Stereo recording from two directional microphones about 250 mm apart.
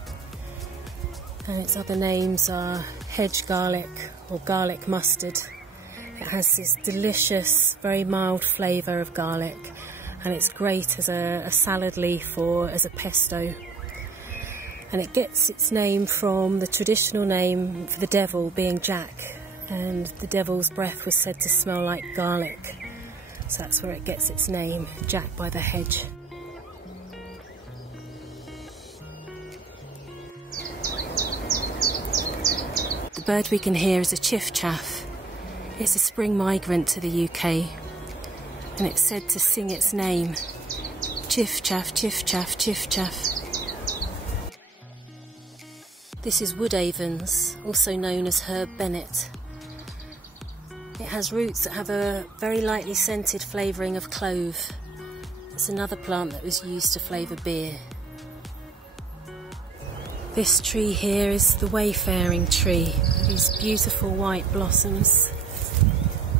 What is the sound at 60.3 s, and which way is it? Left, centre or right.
Speech, centre.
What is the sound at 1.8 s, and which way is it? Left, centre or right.
Speech, centre.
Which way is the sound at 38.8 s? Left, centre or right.
Centre.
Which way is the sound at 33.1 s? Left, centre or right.
Centre.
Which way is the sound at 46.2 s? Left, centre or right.
Centre.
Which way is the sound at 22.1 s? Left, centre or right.
Centre.